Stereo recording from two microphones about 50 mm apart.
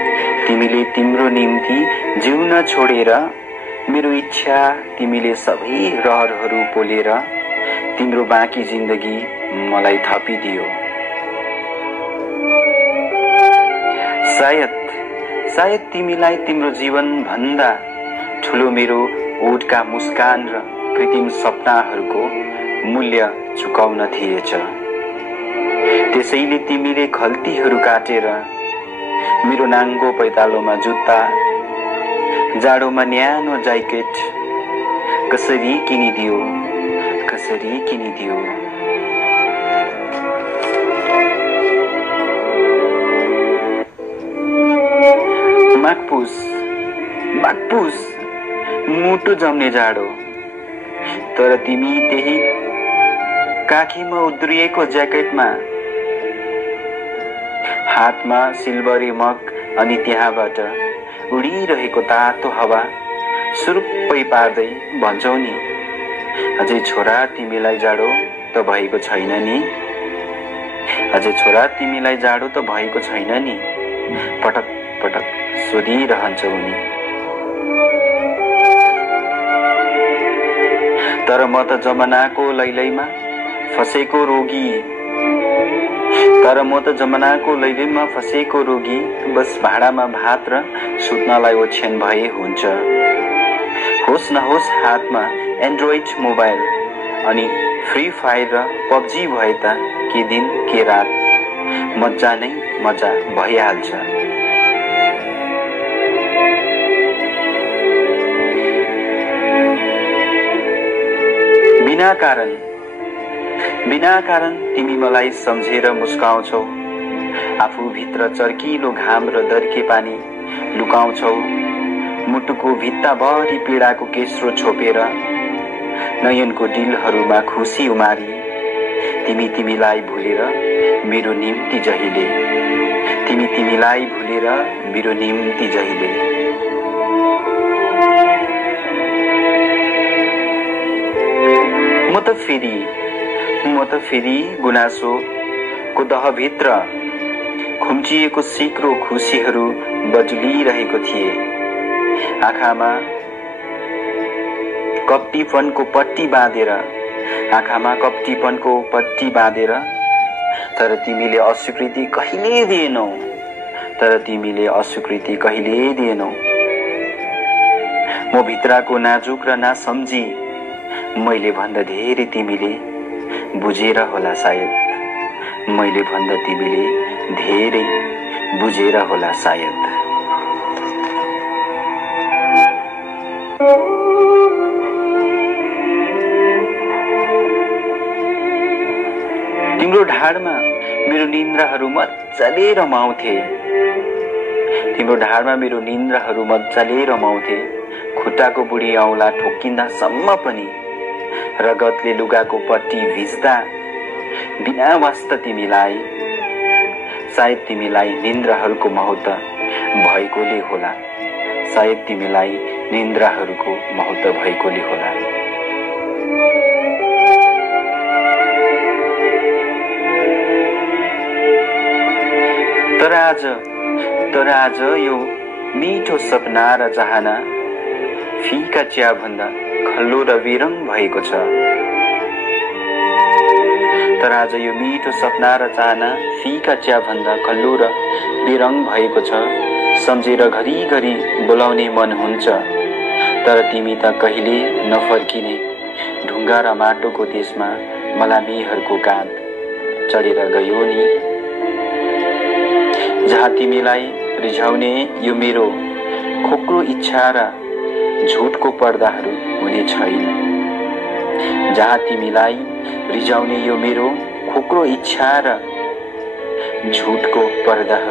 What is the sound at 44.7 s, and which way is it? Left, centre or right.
Music, left.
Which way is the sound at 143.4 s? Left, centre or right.
Left.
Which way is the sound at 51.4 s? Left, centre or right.
Left.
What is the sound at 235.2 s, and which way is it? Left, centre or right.
Speech, left.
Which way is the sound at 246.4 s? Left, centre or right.
Left.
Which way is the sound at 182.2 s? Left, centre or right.
Left.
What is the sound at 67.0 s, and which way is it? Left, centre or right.
Speech, left.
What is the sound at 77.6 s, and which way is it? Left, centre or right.
Music, left.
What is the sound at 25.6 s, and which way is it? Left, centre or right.
Speech, left.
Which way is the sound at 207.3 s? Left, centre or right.
Left.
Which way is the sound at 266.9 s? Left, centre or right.
Left.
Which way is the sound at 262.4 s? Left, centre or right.
Left.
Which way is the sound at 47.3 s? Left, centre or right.
Left.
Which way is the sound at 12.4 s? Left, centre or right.
Left.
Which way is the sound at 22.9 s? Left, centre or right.
Left.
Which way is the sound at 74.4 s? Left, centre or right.
Left.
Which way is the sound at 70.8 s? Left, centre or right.
Left.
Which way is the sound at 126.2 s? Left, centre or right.
Left.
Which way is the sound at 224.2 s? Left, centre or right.
Left.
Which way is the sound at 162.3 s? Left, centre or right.
Left.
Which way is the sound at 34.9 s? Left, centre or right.
Left.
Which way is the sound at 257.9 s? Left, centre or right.
Left.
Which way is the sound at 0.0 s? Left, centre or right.
Left.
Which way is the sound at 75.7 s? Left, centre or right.
Left.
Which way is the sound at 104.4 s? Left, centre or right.
Left.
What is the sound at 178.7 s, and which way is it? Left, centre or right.
Speech, left.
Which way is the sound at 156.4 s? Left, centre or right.
Left.